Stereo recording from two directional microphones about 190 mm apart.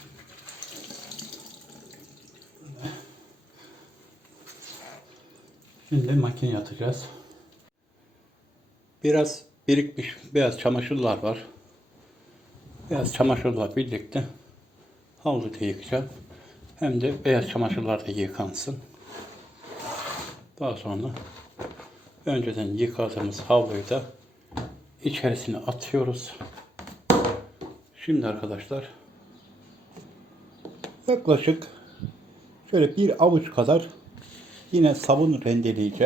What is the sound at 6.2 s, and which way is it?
Speech, 20° right (ahead or behind).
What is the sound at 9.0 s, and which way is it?
Speech, centre (ahead or behind).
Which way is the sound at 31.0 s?
30° right (ahead or behind).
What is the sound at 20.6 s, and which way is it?
Speech, centre (ahead or behind).